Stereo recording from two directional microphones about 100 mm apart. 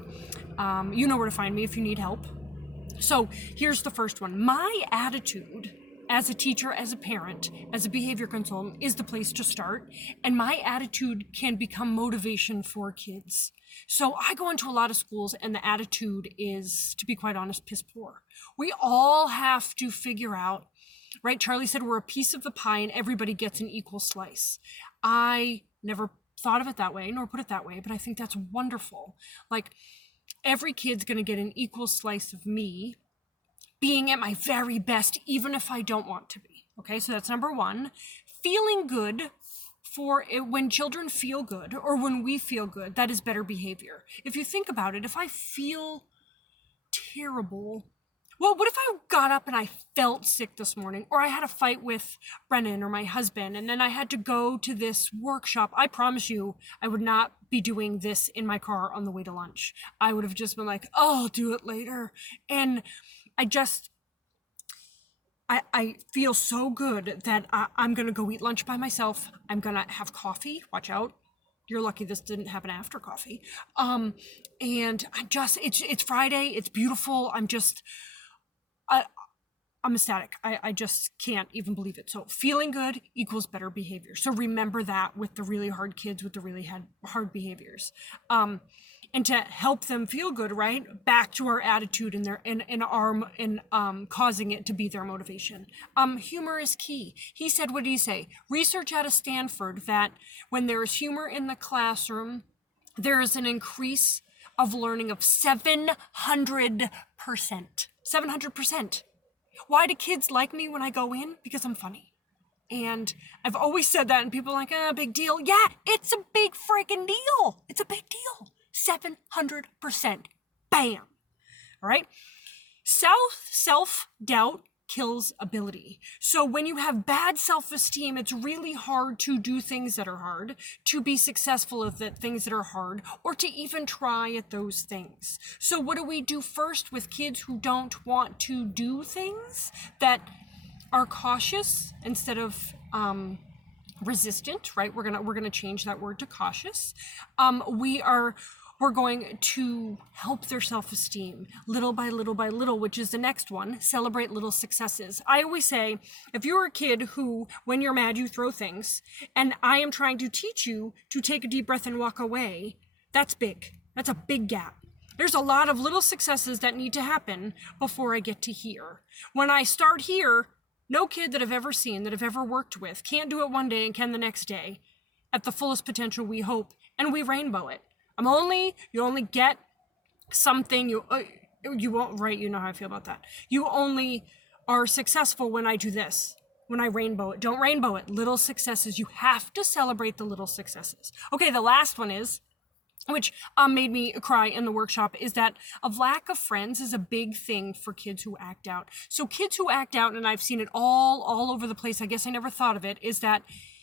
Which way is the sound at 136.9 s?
20° left (ahead or behind).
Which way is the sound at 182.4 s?
20° left (ahead or behind).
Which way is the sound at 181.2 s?
25° left (ahead or behind).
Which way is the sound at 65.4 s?
25° left (ahead or behind).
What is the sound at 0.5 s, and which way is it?
A woman's voice, 25° left (ahead or behind).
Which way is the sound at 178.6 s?
25° left (ahead or behind).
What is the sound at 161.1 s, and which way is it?
A woman's voice, 20° left (ahead or behind).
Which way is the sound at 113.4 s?
20° left (ahead or behind).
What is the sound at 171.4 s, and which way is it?
A woman's voice, 20° left (ahead or behind).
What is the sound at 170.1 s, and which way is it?
A woman's voice, 25° left (ahead or behind).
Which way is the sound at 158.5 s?
20° left (ahead or behind).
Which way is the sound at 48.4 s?
15° left (ahead or behind).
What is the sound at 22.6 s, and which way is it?
A woman's voice, 20° left (ahead or behind).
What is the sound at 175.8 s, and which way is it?
A woman's voice, 20° left (ahead or behind).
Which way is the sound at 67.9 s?
20° left (ahead or behind).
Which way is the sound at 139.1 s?
20° left (ahead or behind).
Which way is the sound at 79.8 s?
20° left (ahead or behind).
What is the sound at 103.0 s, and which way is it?
A woman's voice, 15° left (ahead or behind).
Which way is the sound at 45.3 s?
15° left (ahead or behind).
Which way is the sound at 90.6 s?
20° left (ahead or behind).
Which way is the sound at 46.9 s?
20° left (ahead or behind).